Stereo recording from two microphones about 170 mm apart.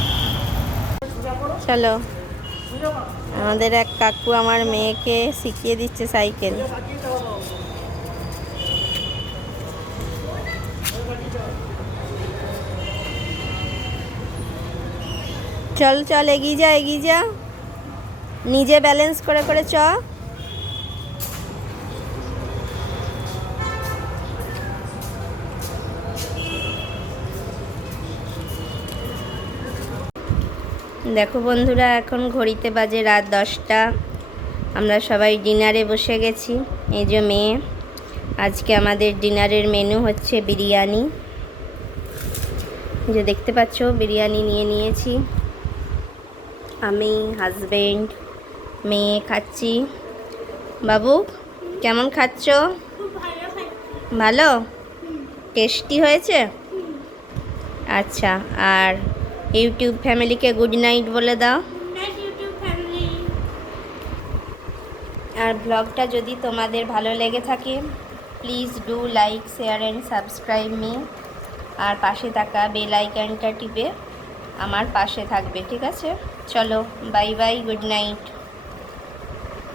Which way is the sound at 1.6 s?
15° right (ahead or behind).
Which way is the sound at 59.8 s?
Centre (ahead or behind).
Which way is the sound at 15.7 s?
15° right (ahead or behind).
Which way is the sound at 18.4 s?
15° right (ahead or behind).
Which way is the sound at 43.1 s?
10° left (ahead or behind).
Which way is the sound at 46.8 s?
15° left (ahead or behind).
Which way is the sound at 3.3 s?
20° right (ahead or behind).